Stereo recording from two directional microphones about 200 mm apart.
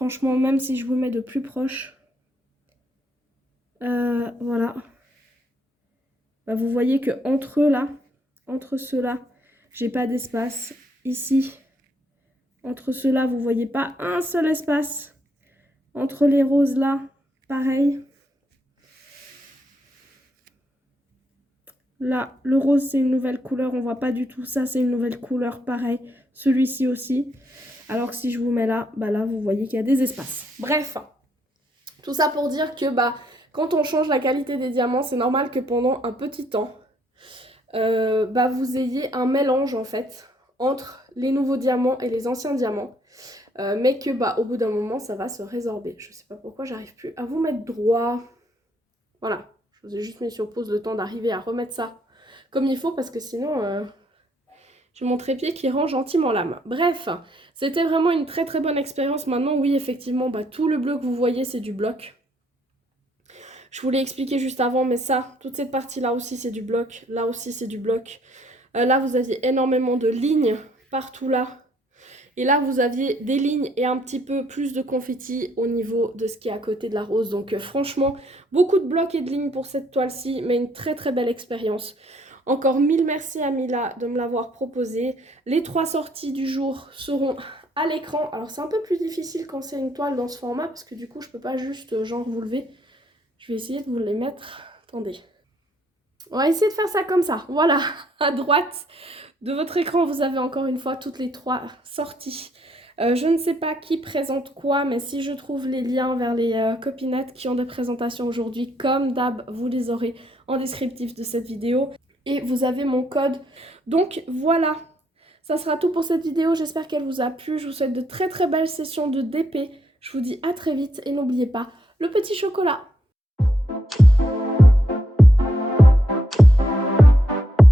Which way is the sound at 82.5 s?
40° right (ahead or behind).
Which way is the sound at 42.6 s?
15° right (ahead or behind).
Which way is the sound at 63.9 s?
30° right (ahead or behind).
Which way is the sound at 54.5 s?
35° right (ahead or behind).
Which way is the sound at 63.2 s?
35° right (ahead or behind).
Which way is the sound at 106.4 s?
20° right (ahead or behind).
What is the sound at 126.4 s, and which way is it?
Music, centre (ahead or behind).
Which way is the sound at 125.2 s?
Centre (ahead or behind).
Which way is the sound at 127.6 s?
Centre (ahead or behind).